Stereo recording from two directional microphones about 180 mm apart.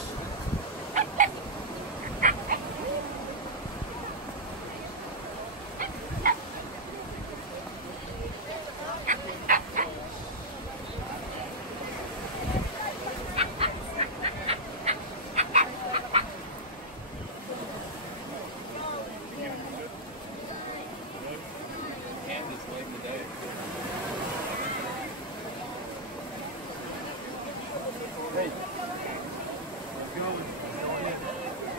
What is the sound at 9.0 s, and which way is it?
Dog, 45° right (ahead or behind).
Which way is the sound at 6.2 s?
50° right (ahead or behind).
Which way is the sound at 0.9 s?
45° right (ahead or behind).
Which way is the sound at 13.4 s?
35° right (ahead or behind).